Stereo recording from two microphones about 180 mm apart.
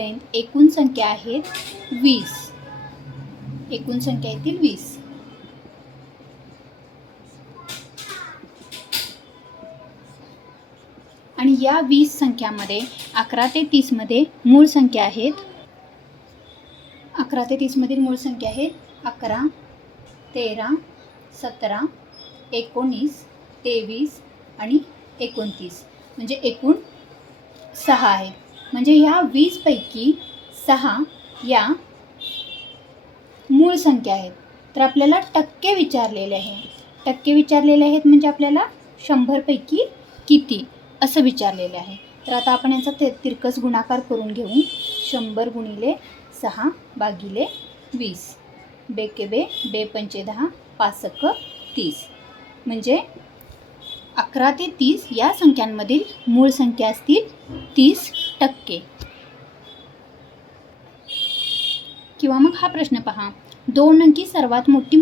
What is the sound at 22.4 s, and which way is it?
A woman's voice, 35° right (ahead or behind).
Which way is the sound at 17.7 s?
35° right (ahead or behind).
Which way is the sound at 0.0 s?
40° right (ahead or behind).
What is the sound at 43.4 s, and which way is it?
Speech, 35° right (ahead or behind).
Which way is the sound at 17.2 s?
35° right (ahead or behind).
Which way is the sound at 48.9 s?
30° right (ahead or behind).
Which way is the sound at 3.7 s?
35° right (ahead or behind).